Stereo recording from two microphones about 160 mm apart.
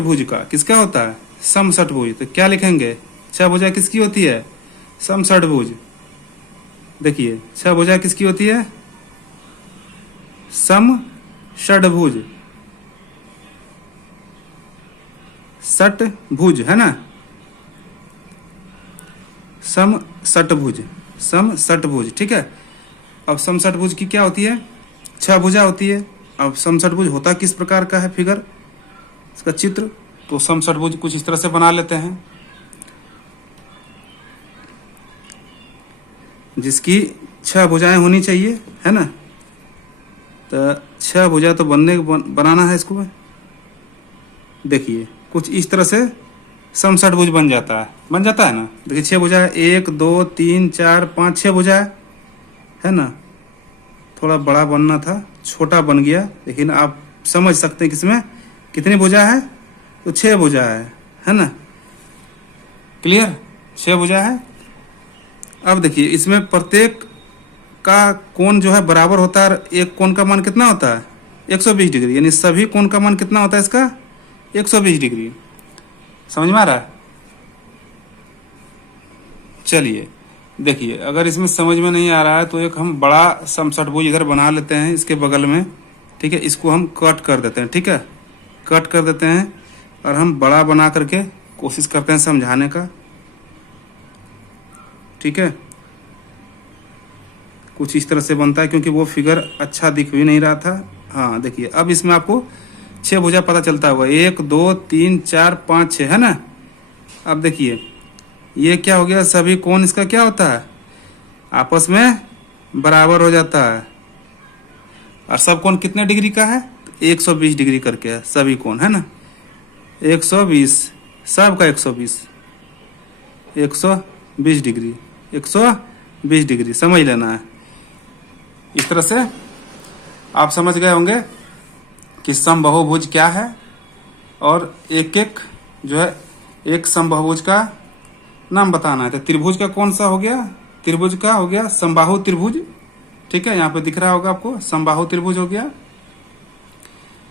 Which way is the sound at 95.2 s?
75° left (ahead or behind).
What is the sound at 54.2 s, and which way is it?
Speech, 75° left (ahead or behind).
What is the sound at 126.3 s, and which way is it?
A man's voice, 85° left.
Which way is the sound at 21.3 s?
85° left.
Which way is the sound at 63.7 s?
40° left (ahead or behind).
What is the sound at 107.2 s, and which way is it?
A man's voice, 90° left.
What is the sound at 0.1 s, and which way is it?
Speech, 65° left (ahead or behind).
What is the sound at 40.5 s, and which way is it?
A man's voice, 85° left.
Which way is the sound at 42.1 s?
85° left.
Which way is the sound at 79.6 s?
65° left (ahead or behind).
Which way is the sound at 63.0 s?
35° left (ahead or behind).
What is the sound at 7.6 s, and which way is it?
Speech, 75° left (ahead or behind).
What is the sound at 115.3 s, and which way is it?
Speech, 60° left (ahead or behind).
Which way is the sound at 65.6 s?
85° left.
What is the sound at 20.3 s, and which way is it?
Speech, 90° left.